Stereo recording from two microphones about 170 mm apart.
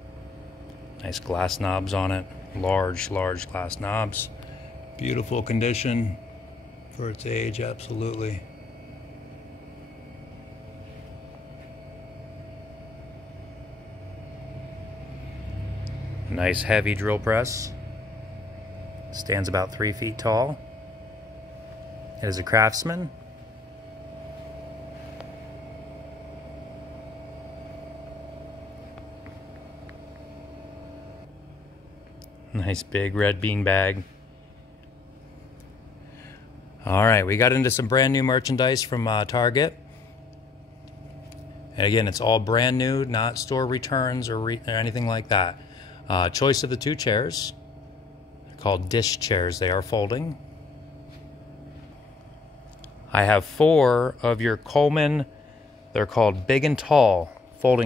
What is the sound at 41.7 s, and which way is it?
Speech, 25° left (ahead or behind).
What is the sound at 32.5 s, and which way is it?
Speech, 5° left (ahead or behind).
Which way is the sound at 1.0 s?
Centre (ahead or behind).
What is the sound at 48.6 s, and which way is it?
Speech, 25° left (ahead or behind).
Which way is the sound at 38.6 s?
20° left (ahead or behind).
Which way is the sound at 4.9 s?
40° left (ahead or behind).